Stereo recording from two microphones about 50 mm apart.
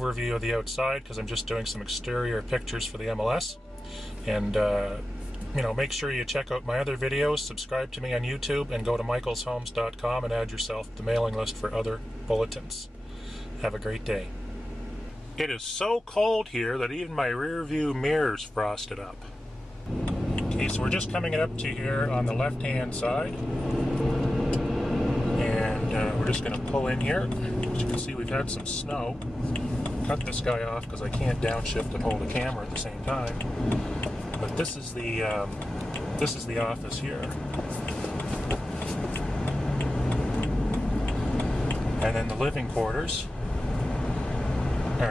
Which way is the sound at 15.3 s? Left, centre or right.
Centre.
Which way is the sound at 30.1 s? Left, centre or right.
Centre.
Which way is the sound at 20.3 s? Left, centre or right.
Centre.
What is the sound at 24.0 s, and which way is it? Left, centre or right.
Vehicle, centre.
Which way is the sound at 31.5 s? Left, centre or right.
Left.